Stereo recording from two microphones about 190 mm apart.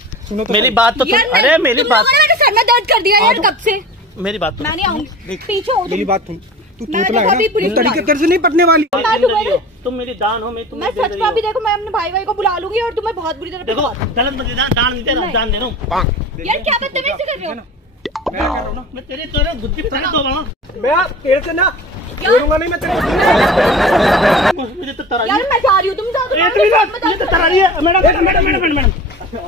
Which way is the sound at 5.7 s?
30° right (ahead or behind).